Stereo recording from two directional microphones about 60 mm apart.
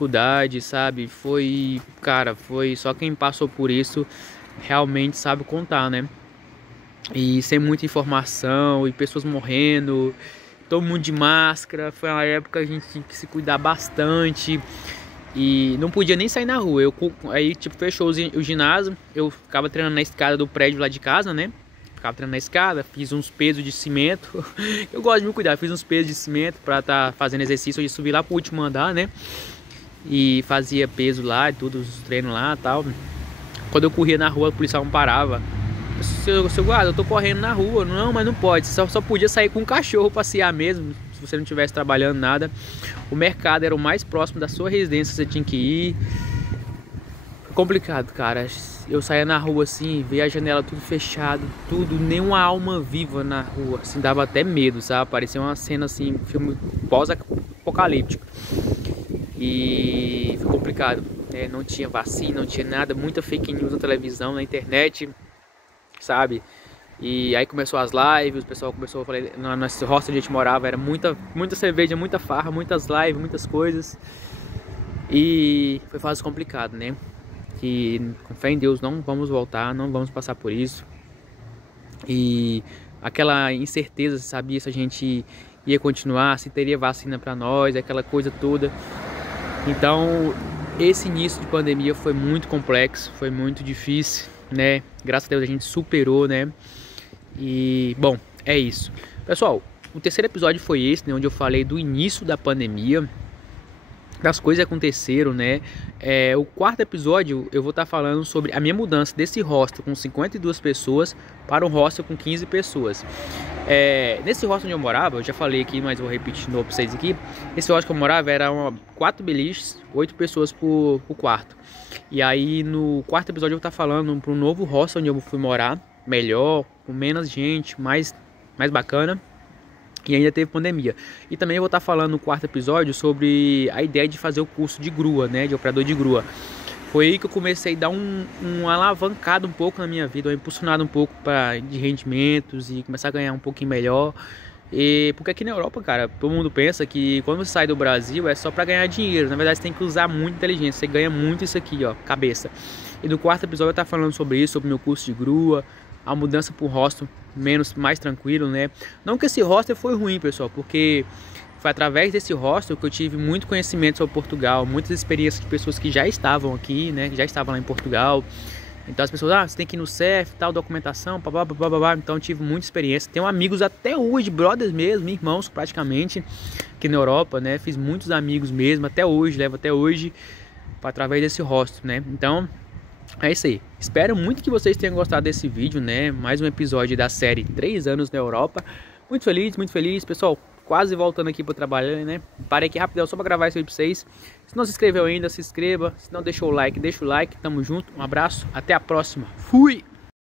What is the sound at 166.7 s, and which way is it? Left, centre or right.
Speech, right.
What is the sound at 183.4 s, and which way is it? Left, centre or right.
Speech, centre.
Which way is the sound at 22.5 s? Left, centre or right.
Centre.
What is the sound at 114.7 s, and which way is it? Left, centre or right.
Speech, centre.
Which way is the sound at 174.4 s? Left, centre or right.
Right.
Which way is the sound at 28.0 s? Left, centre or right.
Centre.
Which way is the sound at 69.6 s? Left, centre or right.
Right.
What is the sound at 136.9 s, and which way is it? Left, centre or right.
Speech, right.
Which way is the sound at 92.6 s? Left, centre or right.
Centre.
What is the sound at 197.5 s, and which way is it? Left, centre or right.
Speech, right.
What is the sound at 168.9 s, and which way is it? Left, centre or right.
Speech, right.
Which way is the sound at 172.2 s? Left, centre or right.
Right.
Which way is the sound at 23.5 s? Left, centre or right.
Right.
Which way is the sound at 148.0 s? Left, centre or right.
Right.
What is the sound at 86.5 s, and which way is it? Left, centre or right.
Speech, centre.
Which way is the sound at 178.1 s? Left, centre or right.
Right.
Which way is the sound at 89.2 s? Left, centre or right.
Right.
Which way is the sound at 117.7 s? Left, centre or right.
Right.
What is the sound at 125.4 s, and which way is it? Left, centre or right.
Speech, centre.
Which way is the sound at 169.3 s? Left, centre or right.
Right.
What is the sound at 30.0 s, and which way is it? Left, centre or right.
Speech, right.